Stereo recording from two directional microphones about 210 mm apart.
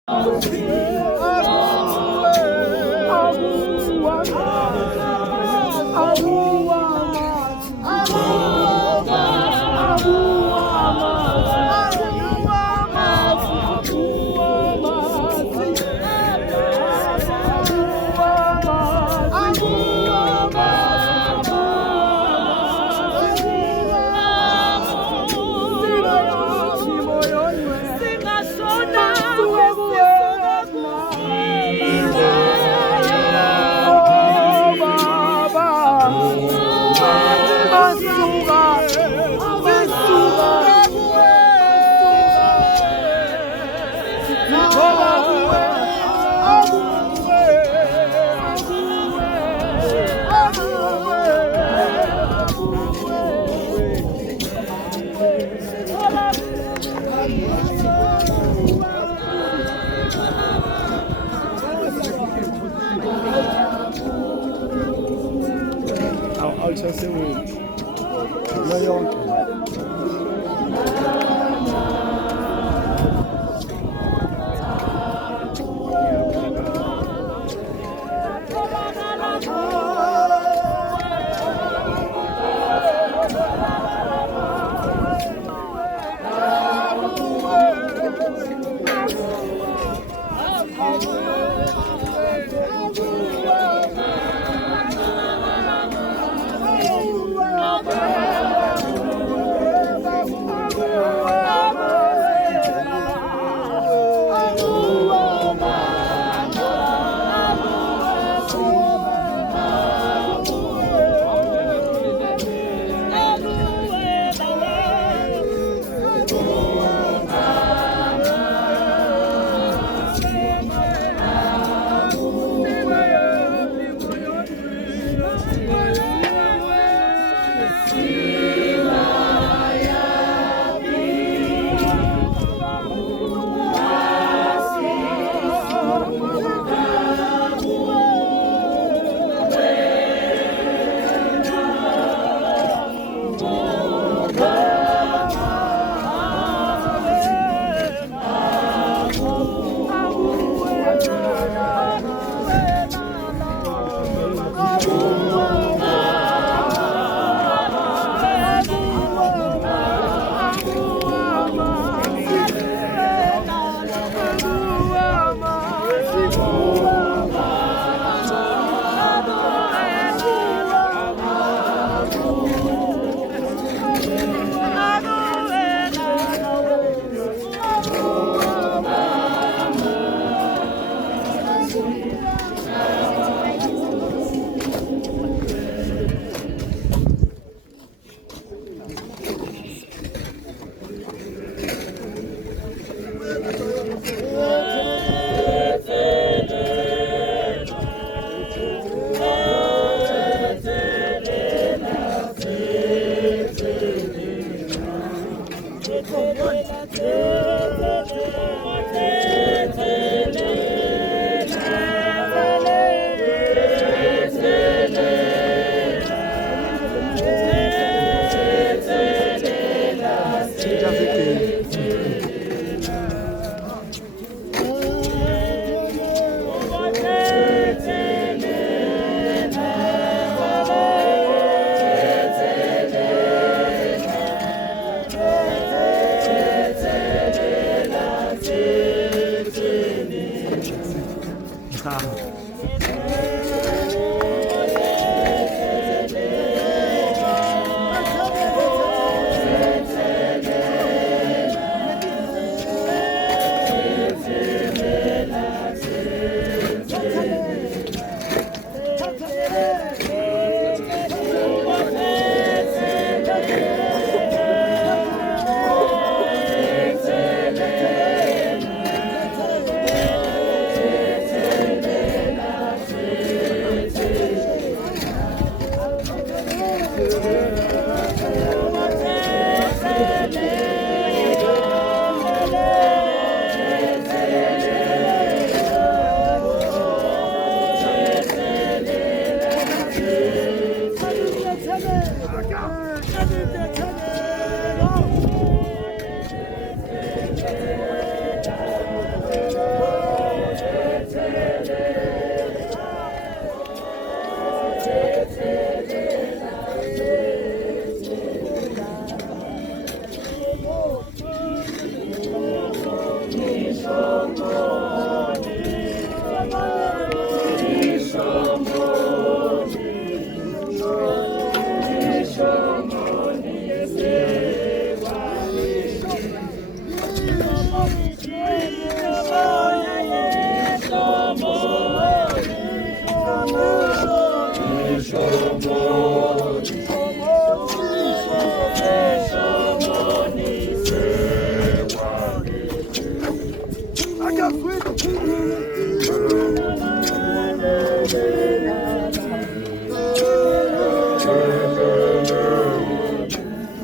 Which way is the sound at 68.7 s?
20° right (ahead or behind).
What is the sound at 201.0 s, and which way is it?
Mantra, 20° right (ahead or behind).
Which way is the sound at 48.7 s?
35° right (ahead or behind).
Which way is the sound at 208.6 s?
35° right (ahead or behind).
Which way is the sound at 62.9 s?
55° left (ahead or behind).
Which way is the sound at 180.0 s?
40° right (ahead or behind).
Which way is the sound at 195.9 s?
30° right (ahead or behind).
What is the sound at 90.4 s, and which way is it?
Music, 45° right (ahead or behind).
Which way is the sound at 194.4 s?
20° right (ahead or behind).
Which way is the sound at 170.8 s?
10° left (ahead or behind).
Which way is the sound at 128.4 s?
55° left (ahead or behind).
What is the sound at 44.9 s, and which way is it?
Music, 25° left (ahead or behind).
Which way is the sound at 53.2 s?
20° left (ahead or behind).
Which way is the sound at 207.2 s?
25° right (ahead or behind).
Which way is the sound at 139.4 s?
45° left (ahead or behind).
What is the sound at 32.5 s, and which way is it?
Music, 45° left (ahead or behind).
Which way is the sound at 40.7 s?
50° left (ahead or behind).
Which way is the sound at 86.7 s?
5° left (ahead or behind).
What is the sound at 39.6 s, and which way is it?
Choir, 55° left (ahead or behind).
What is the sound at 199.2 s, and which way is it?
Music, 30° right (ahead or behind).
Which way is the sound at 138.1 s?
40° left (ahead or behind).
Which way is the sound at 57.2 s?
55° left (ahead or behind).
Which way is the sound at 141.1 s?
50° left (ahead or behind).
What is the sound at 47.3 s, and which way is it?
Music, 45° right (ahead or behind).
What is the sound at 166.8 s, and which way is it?
Choir, 15° left (ahead or behind).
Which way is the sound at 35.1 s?
15° left (ahead or behind).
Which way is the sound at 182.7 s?
45° right (ahead or behind).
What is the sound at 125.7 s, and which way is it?
Music, 55° left (ahead or behind).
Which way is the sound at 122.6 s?
60° left (ahead or behind).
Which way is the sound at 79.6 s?
Centre (ahead or behind).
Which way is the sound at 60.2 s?
55° left (ahead or behind).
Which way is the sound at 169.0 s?
10° left (ahead or behind).